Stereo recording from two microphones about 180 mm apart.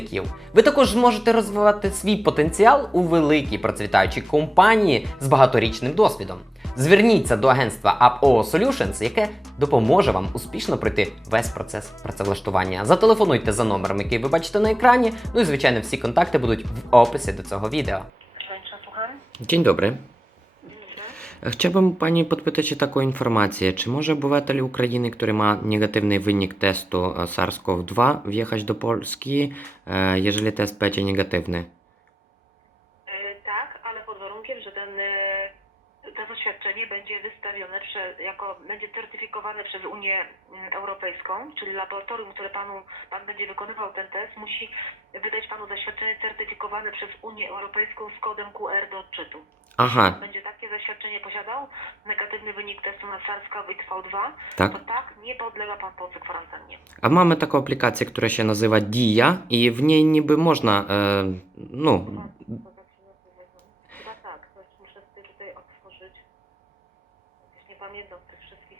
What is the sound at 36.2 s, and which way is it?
A woman's voice, 25° right (ahead or behind).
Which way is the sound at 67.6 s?
30° right (ahead or behind).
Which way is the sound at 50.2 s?
25° right (ahead or behind).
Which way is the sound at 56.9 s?
5° left (ahead or behind).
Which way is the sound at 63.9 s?
10° left (ahead or behind).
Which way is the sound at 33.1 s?
30° right (ahead or behind).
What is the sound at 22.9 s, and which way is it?
Speech, 10° left (ahead or behind).